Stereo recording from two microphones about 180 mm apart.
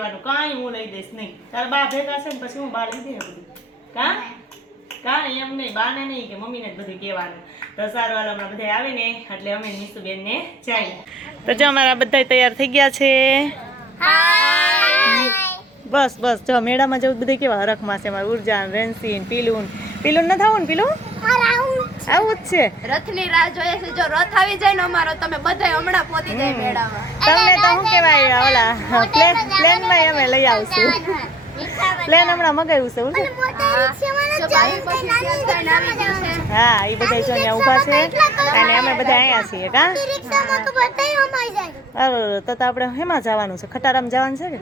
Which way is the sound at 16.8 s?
20° left (ahead or behind).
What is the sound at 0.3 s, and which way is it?
Speech, 10° left (ahead or behind).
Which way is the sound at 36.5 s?
15° left (ahead or behind).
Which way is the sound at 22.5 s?
15° left (ahead or behind).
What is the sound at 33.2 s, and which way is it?
Speech, 5° right (ahead or behind).